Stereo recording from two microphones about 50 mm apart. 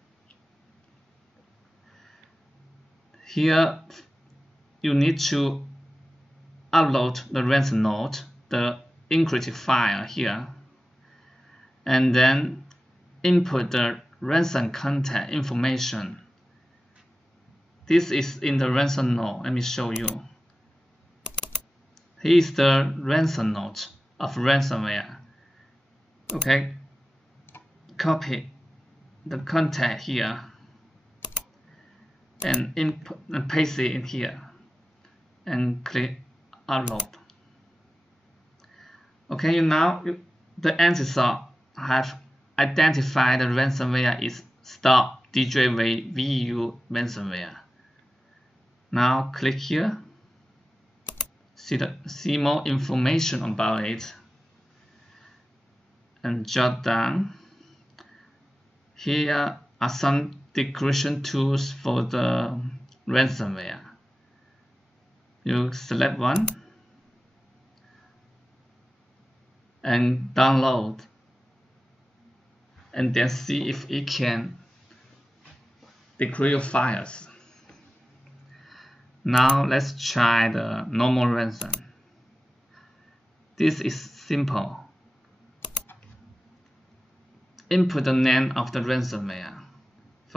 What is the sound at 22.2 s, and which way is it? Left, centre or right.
Speech, centre.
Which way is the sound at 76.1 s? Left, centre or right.
Left.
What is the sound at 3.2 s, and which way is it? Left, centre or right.
Speech, centre.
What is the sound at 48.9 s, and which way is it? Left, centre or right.
Speech, centre.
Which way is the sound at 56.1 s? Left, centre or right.
Centre.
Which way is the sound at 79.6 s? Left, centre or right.
Centre.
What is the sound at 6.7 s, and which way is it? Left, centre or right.
Speech, centre.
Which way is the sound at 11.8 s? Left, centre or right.
Centre.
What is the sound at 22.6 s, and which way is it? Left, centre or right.
Speech, centre.